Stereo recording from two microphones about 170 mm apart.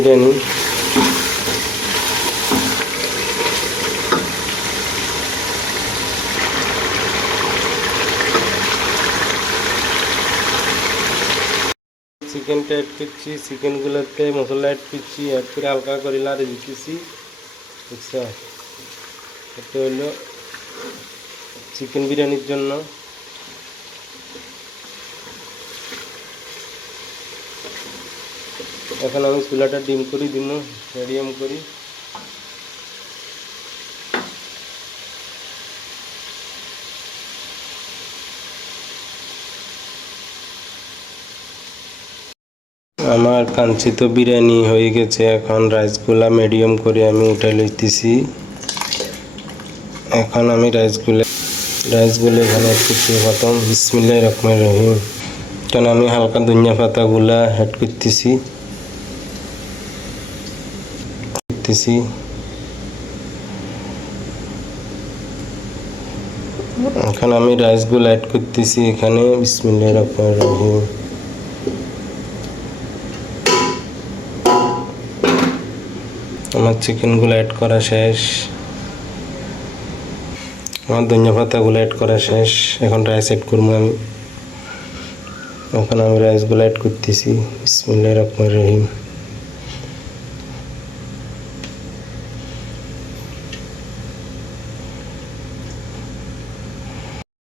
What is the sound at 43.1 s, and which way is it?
Speech, 5° left (ahead or behind).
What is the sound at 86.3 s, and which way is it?
Speech, 10° left (ahead or behind).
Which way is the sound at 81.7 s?
15° left (ahead or behind).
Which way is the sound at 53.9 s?
10° left (ahead or behind).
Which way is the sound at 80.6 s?
Centre (ahead or behind).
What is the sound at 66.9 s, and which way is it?
Speech, centre (ahead or behind).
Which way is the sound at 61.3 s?
5° left (ahead or behind).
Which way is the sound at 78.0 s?
Centre (ahead or behind).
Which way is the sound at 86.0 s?
25° left (ahead or behind).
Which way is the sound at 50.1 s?
Centre (ahead or behind).